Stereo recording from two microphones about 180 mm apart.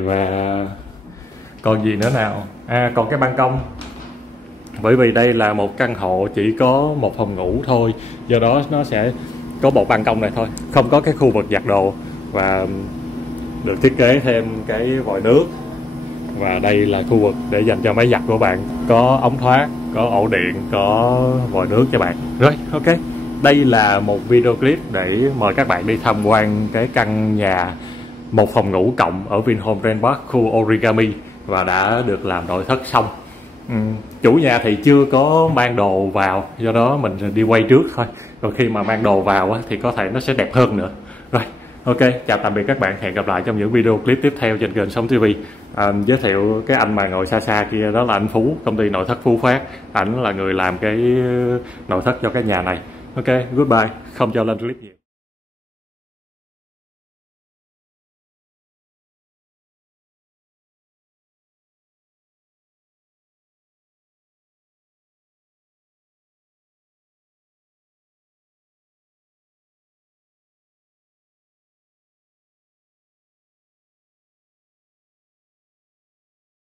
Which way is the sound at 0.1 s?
40° left (ahead or behind).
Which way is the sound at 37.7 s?
15° right (ahead or behind).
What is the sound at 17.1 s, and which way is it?
Speech, 15° left (ahead or behind).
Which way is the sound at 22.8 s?
15° left (ahead or behind).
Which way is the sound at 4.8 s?
15° right (ahead or behind).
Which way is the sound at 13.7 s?
15° left (ahead or behind).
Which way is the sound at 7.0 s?
30° left (ahead or behind).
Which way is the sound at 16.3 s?
40° left (ahead or behind).